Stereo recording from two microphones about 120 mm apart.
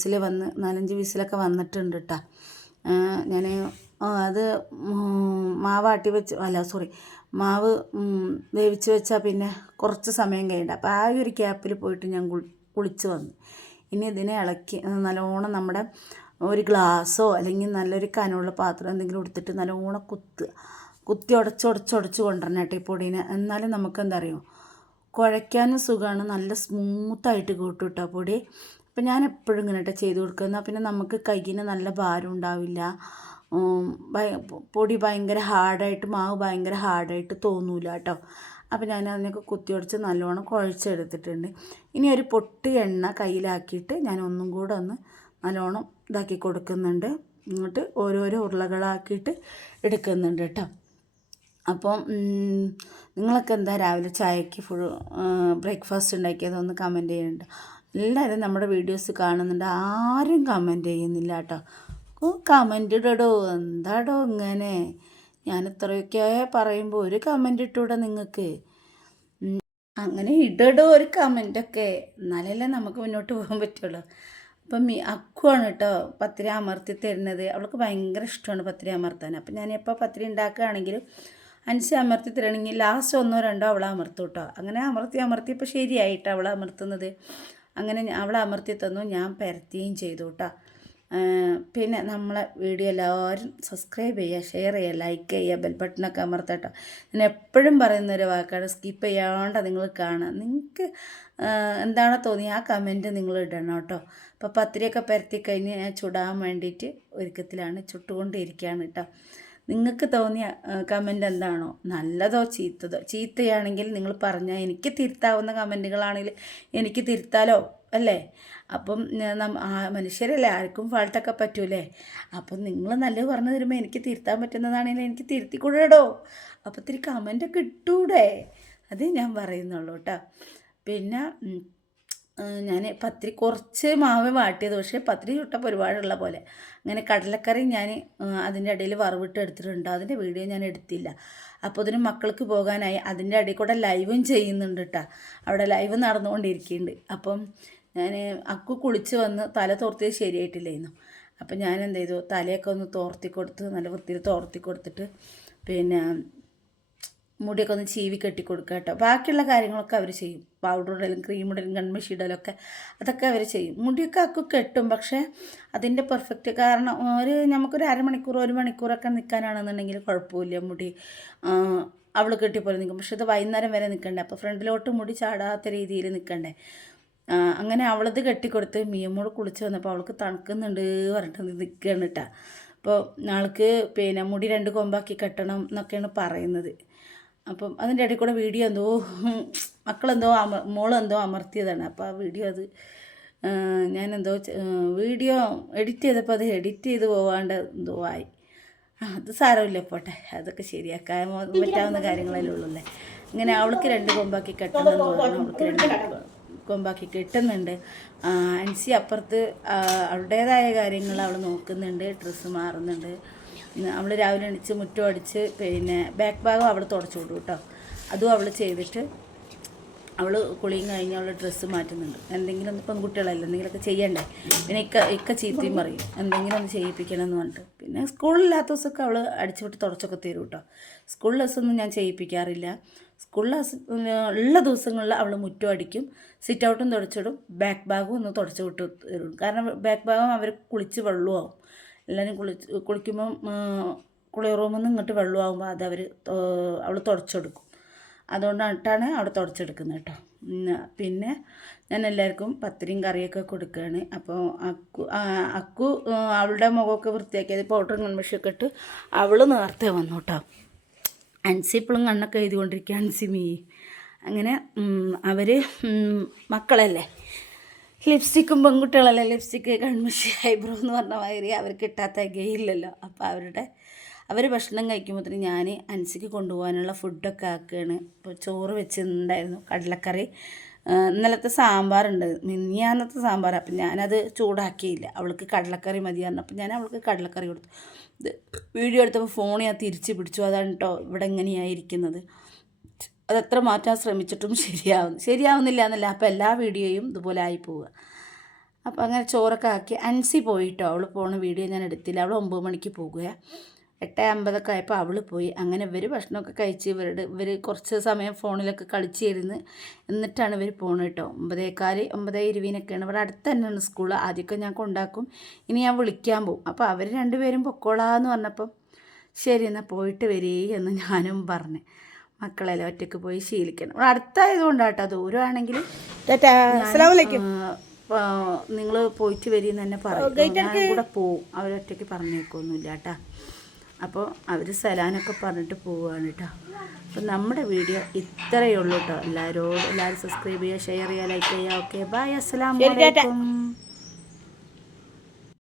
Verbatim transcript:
Whistle വന്ന് നാലഞ്ച് വിസിലൊക്കെ വന്നിട്ടുണ്ട് കേട്ടോ. ഞാൻ അത് മാവ് ആട്ടി വെച്ച് അല്ല സോറി മാവ് വേവിച്ച് വെച്ചാൽ പിന്നെ കുറച്ച് സമയം കഴിഞ്ഞിട്ട് അപ്പോൾ ആ ഒരു ഗ്യാപ്പിൽ പോയിട്ട് ഞാൻ കുളിച്ച് വന്നു. ഇനി ഇതിനെ ഇളക്കി നല്ലോണം നമ്മുടെ ഒരു ഗ്ലാസ്സോ അല്ലെങ്കിൽ നല്ലൊരു കനമുള്ള പാത്രം എന്തെങ്കിലും എടുത്തിട്ട് നല്ലോണം കുത്തുക. കുത്തി ഉടച്ച് ഉടച്ച് ഉടച്ച് കൊണ്ടുവരണം കേട്ടോ ഈ പൊടീനെ. എന്നാലും നമുക്ക് എന്താ അറിയുമോ കുഴയ്ക്കാനും സുഖമാണ്, നല്ല സ്മൂത്തായിട്ട് കൂട്ടും കേട്ടോ പൊടി. അപ്പം ഞാൻ എപ്പോഴും ഇങ്ങനെ കേട്ടോ ചെയ്ത് കൊടുക്കുന്നത്. പിന്നെ നമുക്ക് കയ്യിന് നല്ല ഭാരം ഉണ്ടാവില്ല, പൊടി ഭയങ്കര ഹാർഡായിട്ട് മാവ് ഭയങ്കര ഹാർഡായിട്ട് തോന്നൂല കേട്ടോ. അപ്പോൾ ഞാൻ അതിനൊക്കെ കുത്തി ഉടച്ച് നല്ലോണം കുഴച്ചെടുത്തിട്ടുണ്ട്. ഇനി ഒരു പൊട്ടി എണ്ണ കയ്യിലാക്കിയിട്ട് ഞാൻ ഒന്നും കൂടെ ഒന്ന് നല്ലോണം ഇതാക്കി കൊടുക്കുന്നുണ്ട്. ഇങ്ങോട്ട് ഓരോരോ ഉരുളകളാക്കിയിട്ട് എടുക്കുന്നുണ്ട് കേട്ടോ. അപ്പം നിങ്ങളൊക്കെ എന്താ രാവിലെ ചായക്ക് ഫുൾ ബ്രേക്ക്ഫാസ്റ്റ് ഉണ്ടാക്കിയതൊന്ന് കമൻറ്റ് ചെയ്യുന്നുണ്ട്. എല്ലാവരും നമ്മുടെ വീഡിയോസ് കാണുന്നുണ്ട്, ആരും കമൻറ്റ് ചെയ്യുന്നില്ല കേട്ടോ. കമൻറ്റ് ഇടടോ, എന്താടോ ഇങ്ങനെ, ഞാൻ ഇത്രയൊക്കെ പറയുമ്പോൾ ഒരു കമൻറ്റ് ഇട്ടൂടെ നിങ്ങൾക്ക്? അങ്ങനെ ഇടടോ ഒരു കമൻറ്റൊക്കെ, എന്നാലല്ലേ നമുക്ക് മുന്നോട്ട് പോകാൻ പറ്റുള്ളൂ. അപ്പം അക്കുവാണ് കേട്ടോ പത്തിരി അമർത്തി തരുന്നത്. അവൾക്ക് ഭയങ്കര ഇഷ്ടമാണ് പത്തിരി അമർത്താൻ. അപ്പം ഞാനിപ്പോൾ പത്തിരി ഉണ്ടാക്കുകയാണെങ്കിലും അഞ്ച് അമർത്തി തരണമെങ്കിൽ ലാസ്റ്റ് ഒന്നോ രണ്ടോ അവളെ അമർത്തും കേട്ടോ. അങ്ങനെ അമർത്തി അമർത്തി ഇപ്പോൾ ശരിയായിട്ട് അവളെ അമർത്തുന്നത്. അങ്ങനെ അവളെ അമർത്തി തന്നു, ഞാൻ പരത്തുകയും ചെയ്തു കേട്ടോ. പിന്നെ നമ്മളെ വീഡിയോ എല്ലാവരും സബ്സ്ക്രൈബ് ചെയ്യുക, ഷെയർ ചെയ്യുക, ലൈക്ക് ചെയ്യുക, ബെൽ ബട്ടണൊക്കെ അമർത്തട്ടോ. ഞാൻ എപ്പോഴും പറയുന്നൊരു വാക്കാണ്, സ്കിപ്പ് ചെയ്യാണ്ട് നിങ്ങൾ കാണുക. നിങ്ങൾക്ക് എന്താണോ തോന്നിയത് ആ കമൻറ്റ് നിങ്ങൾ ഇടണം കേട്ടോ. അപ്പോൾ പത്തിരിയൊക്കെ പരത്തി കഴിഞ്ഞ് ചുടാൻ വേണ്ടിയിട്ട് ഒരുക്കത്തിലാണ്, ചുട്ടുകൊണ്ടിരിക്കുകയാണ് കേട്ടോ. നിങ്ങൾക്ക് തോന്നിയ കമൻറ്റ് എന്താണോ, നല്ലതോ ചീത്തതോ? ചീത്തയാണെങ്കിൽ നിങ്ങൾ പറഞ്ഞാൽ എനിക്ക് തിരുത്താവുന്ന കമൻറ്റുകളാണെങ്കിൽ എനിക്ക് തിരുത്താലോ അല്ലേ? അപ്പം മനുഷ്യരല്ലേ, ആർക്കും ഫാൾട്ടൊക്കെ പറ്റൂലേ? അപ്പം നിങ്ങൾ നല്ലത് പറഞ്ഞു തരുമ്പോൾ എനിക്ക് തിരുത്താൻ പറ്റുന്നതാണെങ്കിൽ എനിക്ക് തിരുത്തിക്കൂടോ. അപ്പം ഇത്തിരി കമൻറ്റൊക്കെ ഇട്ടൂടെ, അത് ഞാൻ പറയുന്നുള്ളൂ കേട്ടോ. പിന്നെ ഞാൻ പത്തിരി കുറച്ച് മാവ് വാട്ടിയത്, പക്ഷേ പത്തിരി ചുട്ടപ്പോൾ ഒരുപാടുള്ള പോലെ. അങ്ങനെ കടലക്കറി ഞാൻ അതിൻ്റെ ഇടയിൽ വറവിട്ട് എടുത്തിട്ടുണ്ട്, അതിൻ്റെ വീഡിയോ ഞാൻ എടുത്തില്ല. അപ്പോൾ അതിന് മക്കൾക്ക് പോകാനായി അതിൻ്റെ ഇടയിൽ കൂടെ ലൈവും ചെയ്യുന്നുണ്ട് കേട്ടോ. അവിടെ ലൈവ് നടന്നുകൊണ്ടിരിക്കുന്നുണ്ട്. അപ്പം ഞാൻ അക്കു കുളിച്ച് വന്ന് തല തോർത്തിയത് ശരിയായിട്ടില്ലായിരുന്നു. അപ്പം ഞാൻ എന്ത് ചെയ്തു, തലയൊക്കെ ഒന്ന് തോർത്തി കൊടുത്ത് നല്ല വൃത്തിയിൽ തോർത്തി കൊടുത്തിട്ട് പിന്നെ മുടിയൊക്കെ ഒന്ന് ചീവി കെട്ടി കൊടുക്കുക കേട്ടോ. ബാക്കിയുള്ള കാര്യങ്ങളൊക്കെ അവർ ചെയ്യും, പൗഡർ ഇടലും ക്രീം ഇടലും കൺമഷി ഇടലൊക്കെ അതൊക്കെ അവർ ചെയ്യും. മുടിയൊക്കെ അക്കു കെട്ടും, പക്ഷേ അതിൻ്റെ പെർഫെക്റ്റ് കാരണം ഒരു നമുക്കൊരു അരമണിക്കൂർ ഒരു മണിക്കൂറൊക്കെ നിൽക്കാനാണെന്നുണ്ടെങ്കിൽ കുഴപ്പമില്ല, മുടി അവൾ കെട്ടിപ്പോലെ നിൽക്കും. പക്ഷെ ഇത് വൈകുന്നേരം വരെ നിൽക്കണ്ടേ, അപ്പോൾ ഫ്രണ്ടിലോട്ട് മുടി ചാടാത്ത രീതിയിൽ നിൽക്കണ്ടേ. അങ്ങനെ അവളത് കെട്ടിക്കൊടുത്ത് മിയമ്മോട് കുളിച്ച് വന്നപ്പോൾ അവൾക്ക് തണുക്കുന്നുണ്ട് പറഞ്ഞിട്ട് നിൽക്കുകയാണ് കേട്ടോ. അപ്പോൾ ആൾക്ക് പിന്നെ മുടി രണ്ട് കൊമ്പാക്കി കെട്ടണം എന്നൊക്കെയാണ് പറയുന്നത്. അപ്പം അതിൻ്റെ ഇടയിൽ കൂടെ വീഡിയോ എന്തോ മക്കളെന്തോ അമ മോളെന്തോ അമർത്തിയതാണ്. അപ്പോൾ ആ വീഡിയോ അത് ഞാനെന്തോ വീഡിയോ എഡിറ്റ് ചെയ്തപ്പോൾ അത് എഡിറ്റ് ചെയ്ത് പോകാണ്ട് എന്തോ ആയി. അത് സാരമില്ല, പോട്ടെ, അതൊക്കെ ശരിയാക്കാൻ പറ്റാവുന്ന കാര്യങ്ങളല്ലേ ഉള്ളൂല്ലേ. അങ്ങനെ അവൾക്ക് രണ്ട് കൊമ്പാക്കി കെട്ടണമെന്ന് പറഞ്ഞു. അവൾക്ക് രണ്ട് കൊമ്പാക്കി കെട്ടുന്നുണ്ട്. അൻസി അപ്പുറത്ത് അവളുടേതായ കാര്യങ്ങൾ അവൾ നോക്കുന്നുണ്ട്, ഡ്രസ്സ് മാറുന്നുണ്ട്. അവൾ രാവിലെ എണിച്ച് മുറ്റം അടിച്ച് പിന്നെ ബാക്ക് ഭാഗം അവൾ തുടച്ചു കൊടുക്കും കേട്ടോ. അതും അവൾ ചെയ്തിട്ട് അവൾ കുളിയും കഴിഞ്ഞ് അവൾ ഡ്രസ്സ് മാറ്റുന്നുണ്ട്. എന്തെങ്കിലും ഒന്ന് പെൺകുട്ടികളല്ല, എന്തെങ്കിലുമൊക്കെ ചെയ്യണ്ടേ. പിന്നെ ഇക്ക ഇക്ക ചീത്തയും പറയും എന്തെങ്കിലും ഒന്ന് ചെയ്യിപ്പിക്കണം എന്ന് പറഞ്ഞിട്ട്. പിന്നെ സ്കൂളില്ലാത്ത ദിവസമൊക്കെ അവൾ അടിച്ചു വിട്ട് തുടച്ചൊക്കെ തരും കേട്ടോ. സ്കൂളിൽ ദിവസമൊന്നും ഞാൻ ചെയ്യിപ്പിക്കാറില്ല. സ്കൂളിൽ ഉള്ള ദിവസങ്ങളിൽ അവൾ മുറ്റം അടിക്കും, സിറ്റ് ഔട്ടും തുടച്ചിടും, ബാക്ക് ഭാഗവും ഒന്ന് തുടച്ച് വിട്ട് തരും. കാരണം ബാക്ക് ഭാഗം അവർ കുളിച്ച് വെള്ളമാവും. എല്ലാവരും കുളിച്ച് കുളിക്കുമ്പം കുളി റൂമിൽ നിന്ന് ഇങ്ങോട്ട് വെള്ളമാകുമ്പോൾ അത് അവർ അവൾ തുടച്ചെടുക്കും. അതുകൊണ്ടിട്ടാണ് അവിടെ തുടച്ചെടുക്കുന്നത് കേട്ടോ. പിന്നെ ഞാൻ എല്ലാവർക്കും പത്തിരിയും കറിയൊക്കെ കൊടുക്കുകയാണ്. അപ്പോൾ അക്കു അക്കു അവളുടെ മുഖമൊക്കെ വൃത്തിയാക്കിയത് പൗഡറും കൺമഷിയൊക്കെ ഇട്ട് അവൾ നേരത്തെ വന്നു കേട്ടോ. അൻസി ഇപ്പോഴും കണ്ണൊക്കെ എഴുതിക്കൊണ്ടിരിക്കുക. അൻസിമീ അങ്ങനെ അവർ മക്കളല്ലേ, ലിപ്സ്റ്റിക്കും പെൺകുട്ടികളല്ലേ, ലിപ്സ്റ്റിക്ക് കൺമഷി ഐബ്രോ എന്ന് പറഞ്ഞ മാതിരി അവർക്ക് കിട്ടാത്ത ഗെയില്ലല്ലോ. അപ്പോൾ അവരുടെ അവർ ഭക്ഷണം കഴിക്കുമ്പോഴത്തേന് ഞാൻ അൻസിക്ക് കൊണ്ടുപോകാനുള്ള ഫുഡൊക്കെ ആക്കുകയാണ്. ഇപ്പോൾ ചോറ് വെച്ചിട്ടുണ്ടായിരുന്നു, കടലക്കറി, ഇന്നലത്തെ സാമ്പാറുണ്ട്, മിനിഞ്ഞാന്നത്തെ സാമ്പാർ. അപ്പം ഞാനത് ചൂടാക്കിയില്ല, അവൾക്ക് കടലക്കറി മതിയായിരുന്നു. അപ്പം ഞാൻ അവൾക്ക് കടലക്കറി കൊടുത്തു. ഇത് വീഡിയോ എടുത്തപ്പോൾ ഫോൺ ഞാൻ തിരിച്ച് പിടിച്ചു. അതാണ് കേട്ടോ ഇവിടെ എങ്ങനെയായിരിക്കുന്നത്. അതെത്ര മാറ്റാൻ ശ്രമിച്ചിട്ടും ശരിയാവുന്നു ശരിയാവുന്നില്ല എന്നല്ല. അപ്പോൾ എല്ലാ വീഡിയോയും ഇതുപോലെ ആയി പോവുക. അപ്പോൾ അങ്ങനെ ചോറൊക്കെ ആക്കി അൻസി പോയിട്ടോ. അവൾ പോണ വീഡിയോ ഞാൻ എടുത്തില്ല. അവൾ ഒമ്പത് മണിക്ക് പോകുക. എട്ട് അമ്പതൊക്കെ ആയപ്പോൾ അവൾ പോയി. അങ്ങനെ ഇവർ ഭക്ഷണമൊക്കെ കഴിച്ച് ഇവരുടെ ഇവർ കുറച്ച് സമയം ഫോണിലൊക്കെ കളിച്ചിരുന്ന് എന്നിട്ടാണ് ഇവർ പോകുന്നത് കേട്ടോ. ഒമ്പതേക്കാൽ ഒമ്പത് ഇരുപതിനൊക്കെയാണ്. ഇവിടെ അടുത്ത് തന്നെയാണ് സ്കൂൾ. ആദ്യമൊക്കെ ഞാൻ കൊണ്ടാക്കും, ഇനി ഞാൻ വിളിക്കാൻ പോകും. അപ്പോൾ അവർ രണ്ടുപേരും പൊക്കോളാന്ന് പറഞ്ഞപ്പം ശരി എന്നാൽ പോയിട്ട് വരേ എന്ന് ഞാനും പറഞ്ഞു. മക്കളെല്ലാം ഒറ്റയ്ക്ക് പോയി ശീലിക്കണം. ഇവിടെ അടുത്തായതുകൊണ്ടാട്ടോ. ദൂരമാണെങ്കിൽ നിങ്ങൾ പോയിട്ട് വരീന്ന് തന്നെ പറയും, ഞാൻ കൂടെ പോവും. അവരൊറ്റയ്ക്ക് പറഞ്ഞേക്കൊന്നുമില്ല കേട്ടോ. അപ്പോൾ അവർ സലാനൊക്കെ പറഞ്ഞിട്ട് പോവുകയാണ് കേട്ടോ. അപ്പോൾ നമ്മുടെ വീഡിയോ ഇത്രയേ ഉള്ളൂ കേട്ടോ. എല്ലാവരോടും എല്ലാവരും സബ്സ്ക്രൈബ് ചെയ്യുക, ഷെയർ ചെയ്യുക, ലൈക്ക് ചെയ്യുക. ഓക്കെ, ബൈ, അസ്സലാമു അലൈക്കും.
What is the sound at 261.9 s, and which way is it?
A woman's voice, 15° right (ahead or behind).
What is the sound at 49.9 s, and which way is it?
A woman's voice, 50° left (ahead or behind).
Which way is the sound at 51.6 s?
20° right (ahead or behind).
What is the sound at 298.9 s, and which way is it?
A woman's voice, 20° right (ahead or behind).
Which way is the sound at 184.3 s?
20° right (ahead or behind).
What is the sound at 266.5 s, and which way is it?
A woman's voice, 25° right (ahead or behind).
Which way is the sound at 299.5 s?
20° right (ahead or behind).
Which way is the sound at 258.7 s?
20° right (ahead or behind).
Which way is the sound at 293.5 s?
15° right (ahead or behind).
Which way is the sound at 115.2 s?
20° right (ahead or behind).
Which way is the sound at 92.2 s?
25° right (ahead or behind).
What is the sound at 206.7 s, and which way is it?
Speech, 25° right (ahead or behind).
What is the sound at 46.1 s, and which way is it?
A woman's voice, 20° right (ahead or behind).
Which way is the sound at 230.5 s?
15° right (ahead or behind).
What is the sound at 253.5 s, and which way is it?
Speech, 15° right (ahead or behind).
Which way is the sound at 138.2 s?
20° right (ahead or behind).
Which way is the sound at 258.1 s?
35° right (ahead or behind).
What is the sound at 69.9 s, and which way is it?
Speech, 30° right (ahead or behind).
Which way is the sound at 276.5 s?
20° right (ahead or behind).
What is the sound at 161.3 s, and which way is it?
A woman's voice, 15° right (ahead or behind).